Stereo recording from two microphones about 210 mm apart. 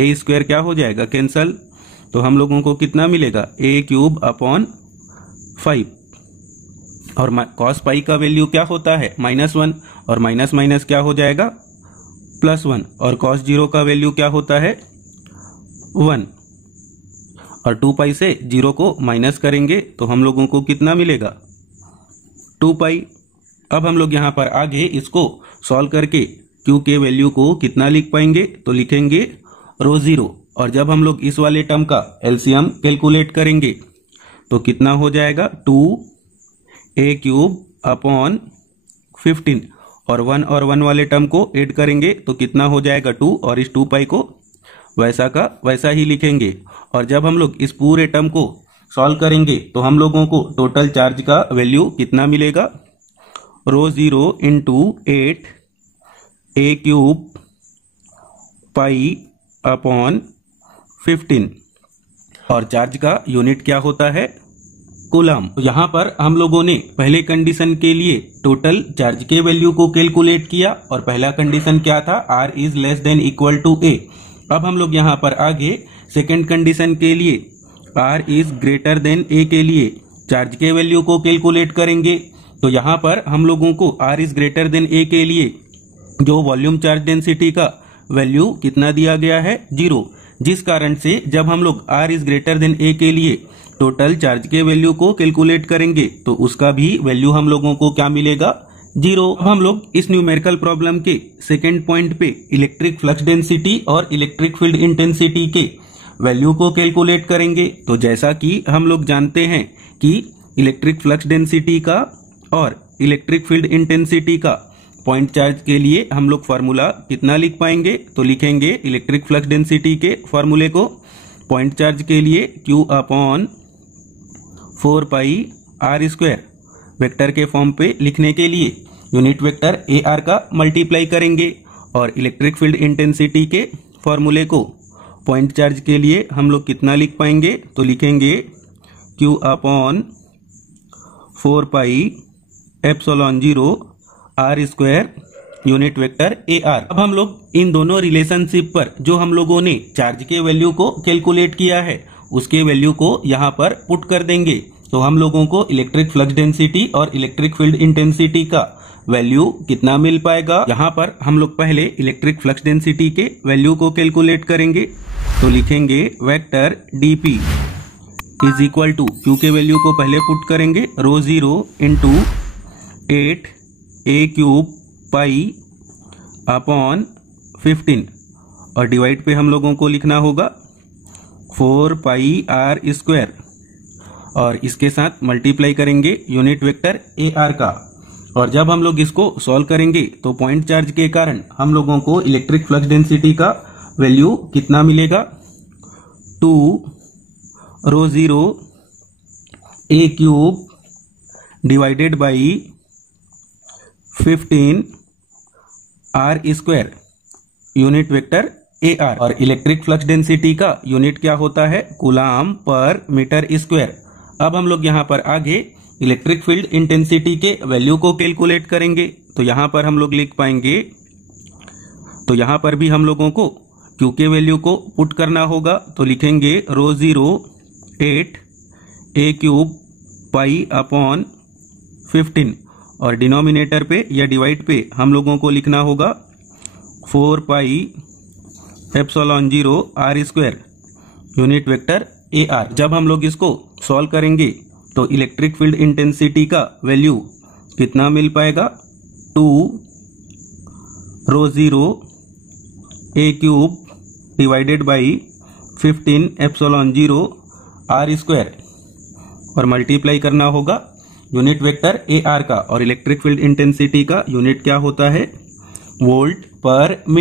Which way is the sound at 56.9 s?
50° right (ahead or behind).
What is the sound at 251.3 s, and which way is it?
Speech, 45° right (ahead or behind).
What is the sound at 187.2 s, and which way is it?
A man's voice, 20° right (ahead or behind).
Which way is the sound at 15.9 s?
50° right (ahead or behind).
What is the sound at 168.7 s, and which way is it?
Speech, 45° right (ahead or behind).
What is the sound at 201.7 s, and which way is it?
Speech, 45° right (ahead or behind).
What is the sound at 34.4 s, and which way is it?
Speech, 55° right (ahead or behind).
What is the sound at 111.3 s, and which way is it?
Speech, 45° right (ahead or behind).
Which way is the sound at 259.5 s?
45° right (ahead or behind).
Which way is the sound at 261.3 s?
20° right (ahead or behind).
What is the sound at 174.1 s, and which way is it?
Speech, 50° right (ahead or behind).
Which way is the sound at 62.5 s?
35° right (ahead or behind).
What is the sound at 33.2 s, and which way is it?
A man's voice, 40° right (ahead or behind).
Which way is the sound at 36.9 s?
50° right (ahead or behind).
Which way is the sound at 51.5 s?
35° right (ahead or behind).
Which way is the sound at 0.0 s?
50° right (ahead or behind).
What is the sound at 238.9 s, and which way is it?
A man's voice, 50° right (ahead or behind).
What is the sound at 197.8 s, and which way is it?
A man's voice, 45° right (ahead or behind).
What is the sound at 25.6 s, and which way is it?
A man's voice, 50° right (ahead or behind).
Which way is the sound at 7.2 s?
50° right (ahead or behind).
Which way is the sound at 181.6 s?
50° right (ahead or behind).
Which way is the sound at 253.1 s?
45° right (ahead or behind).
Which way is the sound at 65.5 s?
25° right (ahead or behind).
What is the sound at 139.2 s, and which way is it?
Speech, 45° right (ahead or behind).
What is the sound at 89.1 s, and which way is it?
A man's voice, 40° right (ahead or behind).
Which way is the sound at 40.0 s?
50° right (ahead or behind).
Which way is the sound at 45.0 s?
45° right (ahead or behind).